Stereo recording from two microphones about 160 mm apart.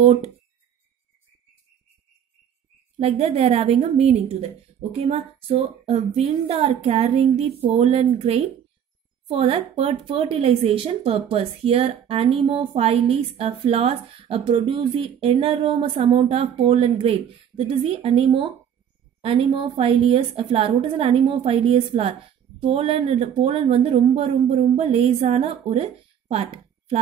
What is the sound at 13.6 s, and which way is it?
Speech, 40° right (ahead or behind).